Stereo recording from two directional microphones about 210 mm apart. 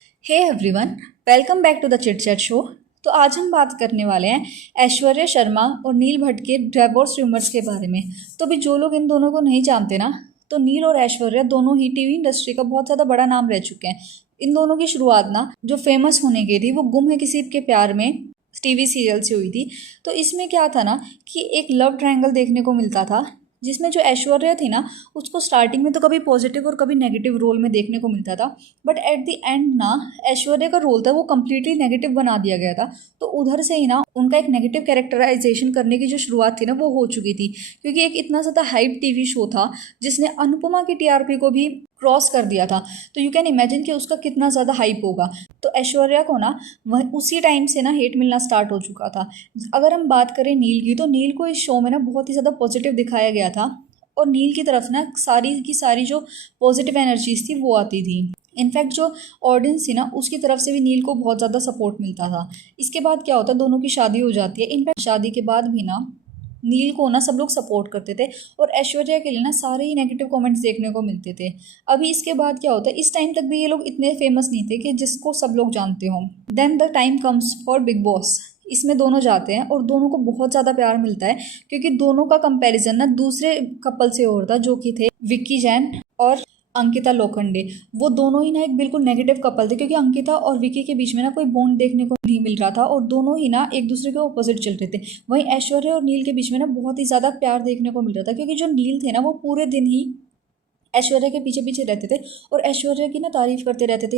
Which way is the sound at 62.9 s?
35° right (ahead or behind).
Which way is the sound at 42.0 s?
35° right (ahead or behind).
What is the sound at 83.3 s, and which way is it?
A woman's voice, 35° right (ahead or behind).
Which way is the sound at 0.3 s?
35° right (ahead or behind).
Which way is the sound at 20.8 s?
35° right (ahead or behind).